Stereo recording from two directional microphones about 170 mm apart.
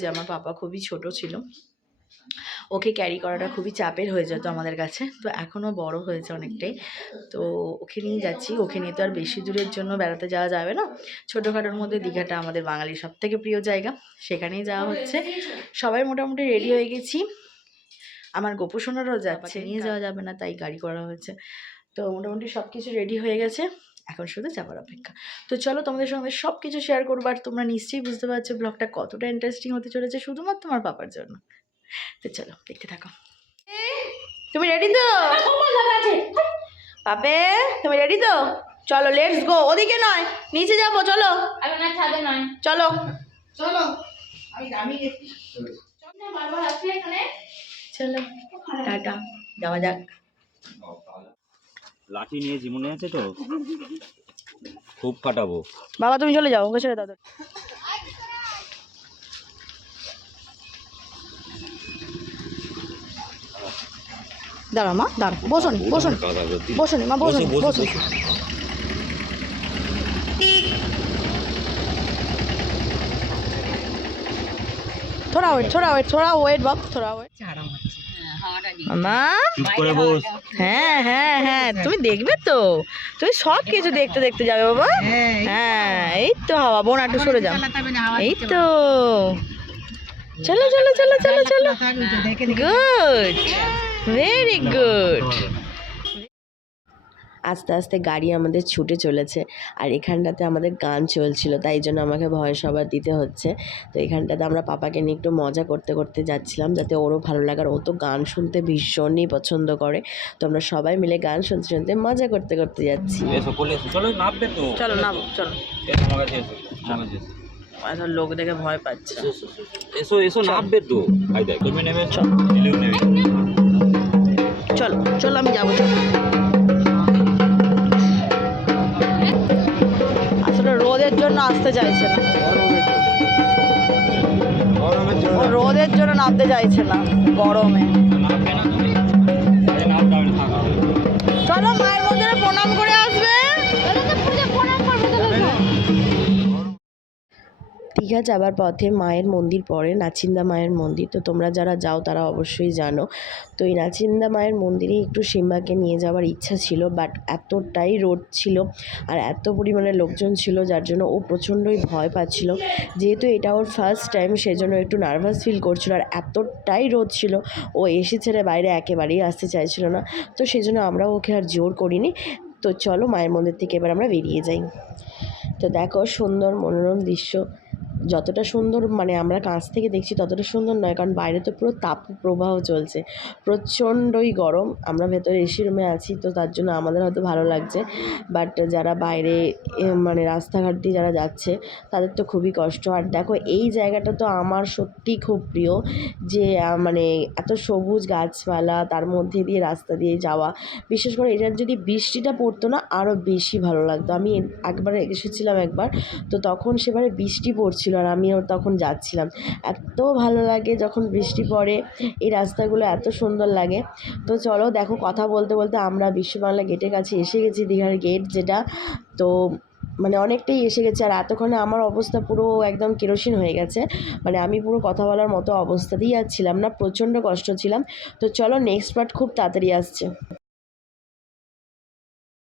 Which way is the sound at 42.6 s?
10° right (ahead or behind).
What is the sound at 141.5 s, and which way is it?
Music, 15° right (ahead or behind).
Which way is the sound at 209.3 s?
30° left (ahead or behind).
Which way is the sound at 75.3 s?
10° right (ahead or behind).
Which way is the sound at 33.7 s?
10° right (ahead or behind).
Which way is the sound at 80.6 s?
15° right (ahead or behind).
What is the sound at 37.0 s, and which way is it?
A woman's voice, 10° right (ahead or behind).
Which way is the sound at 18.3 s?
Centre (ahead or behind).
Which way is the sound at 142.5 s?
Centre (ahead or behind).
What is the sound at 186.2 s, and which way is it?
Speech, 30° left (ahead or behind).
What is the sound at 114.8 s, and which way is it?
Speech, 10° left (ahead or behind).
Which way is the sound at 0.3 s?
Centre (ahead or behind).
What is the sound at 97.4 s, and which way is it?
Speech, 45° left (ahead or behind).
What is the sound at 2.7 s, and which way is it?
Speech, centre (ahead or behind).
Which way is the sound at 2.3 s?
Centre (ahead or behind).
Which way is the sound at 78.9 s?
5° right (ahead or behind).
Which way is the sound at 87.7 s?
Centre (ahead or behind).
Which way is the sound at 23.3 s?
Centre (ahead or behind).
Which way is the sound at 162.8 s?
45° left (ahead or behind).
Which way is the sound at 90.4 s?
5° right (ahead or behind).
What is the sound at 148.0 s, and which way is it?
Speech, 50° left (ahead or behind).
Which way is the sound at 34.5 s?
10° right (ahead or behind).